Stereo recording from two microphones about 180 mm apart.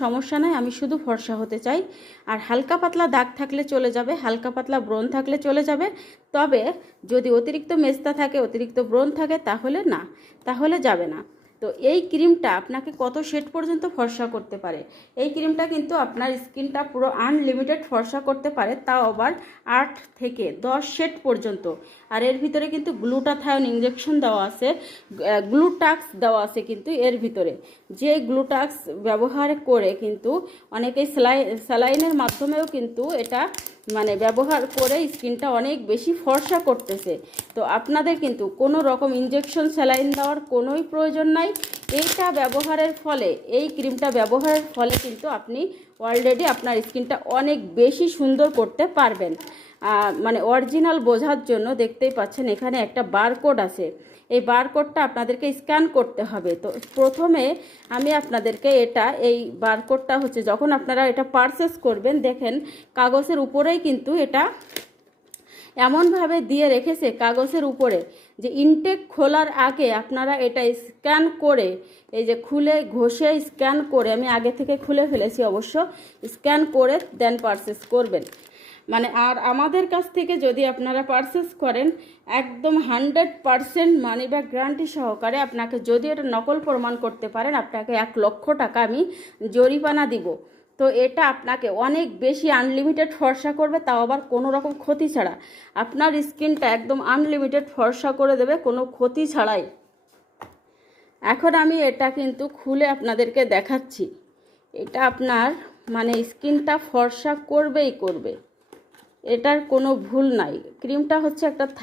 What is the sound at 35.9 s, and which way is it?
A woman's voice, 5° right (ahead or behind).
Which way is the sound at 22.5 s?
5° left (ahead or behind).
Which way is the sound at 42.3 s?
5° right (ahead or behind).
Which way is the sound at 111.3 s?
25° right (ahead or behind).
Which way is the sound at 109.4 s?
5° right (ahead or behind).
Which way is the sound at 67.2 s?
10° right (ahead or behind).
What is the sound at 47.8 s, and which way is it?
Speech, 30° right (ahead or behind).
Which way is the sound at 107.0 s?
30° right (ahead or behind).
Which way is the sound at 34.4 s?
20° right (ahead or behind).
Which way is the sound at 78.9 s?
35° right (ahead or behind).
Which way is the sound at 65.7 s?
15° right (ahead or behind).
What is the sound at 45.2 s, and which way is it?
A woman's voice, 5° right (ahead or behind).